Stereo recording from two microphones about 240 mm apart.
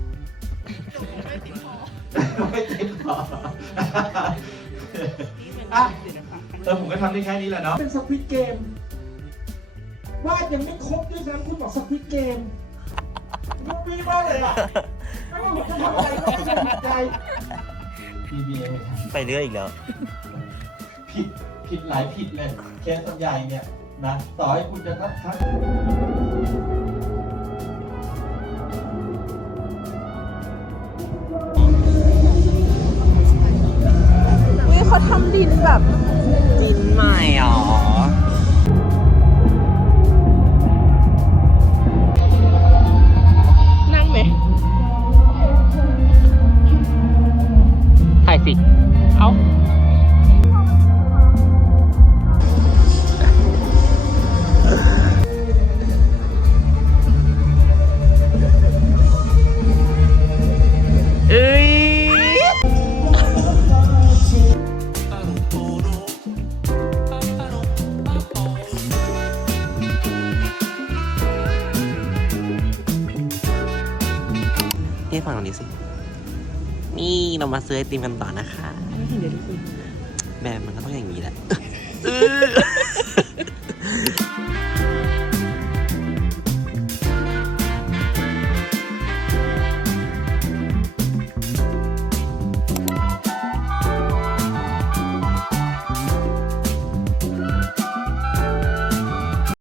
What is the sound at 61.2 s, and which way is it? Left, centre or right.
Music, centre.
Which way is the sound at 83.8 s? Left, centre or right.
Centre.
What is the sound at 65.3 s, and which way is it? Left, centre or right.
Music, centre.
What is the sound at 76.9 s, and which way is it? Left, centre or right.
Music, centre.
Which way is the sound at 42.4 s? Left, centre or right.
Left.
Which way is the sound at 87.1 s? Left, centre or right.
Centre.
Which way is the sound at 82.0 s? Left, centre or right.
Centre.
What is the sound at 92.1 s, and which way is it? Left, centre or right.
Music, centre.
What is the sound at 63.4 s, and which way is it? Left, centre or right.
Music, left.